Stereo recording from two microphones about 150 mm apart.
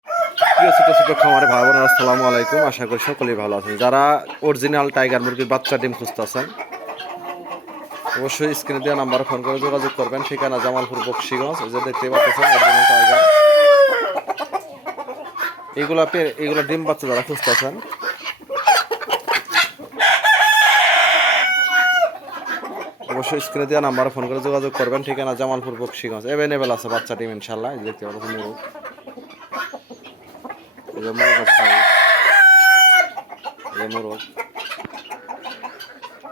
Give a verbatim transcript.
প্রিয় ছোট ছোট খামারে ভাই বোনেরা আসসালামু আলাইকুম। আশা করি সকলেই ভালো আছেন। যারা অরিজিনাল টাইগার মুরগির বাচ্চা ডিম খুঁজতেছেন অবশ্যই স্ক্রিনে দেওয়া নাম্বারে ফোন করে যোগাযোগ করবেন। ঠিকানা জামালপুর বকশীগঞ্জ। এই যে দেখতে পাচ্ছেন অরিজিনাল টাইগার। এগুলা এগুলো ডিম বাচ্চা যারা খুঁজতেছেন অবশ্যই স্ক্রিনে দেওয়া নাম্বারে ফোন করে যোগাযোগ করবেন। ঠিকানা জামালপুর বকশীগঞ্জ। অ্যাভেলেবেল আছে বাচ্চা ডিম ইনশাল্লাহ। এই দেখতে পাচ্ছেন মুরগ, এই যে মুরগ, এই যে মুরগ।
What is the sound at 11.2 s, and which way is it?
Speech, 5° left (ahead or behind).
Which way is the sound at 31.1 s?
90° left.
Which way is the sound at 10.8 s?
15° left (ahead or behind).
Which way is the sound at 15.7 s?
5° left (ahead or behind).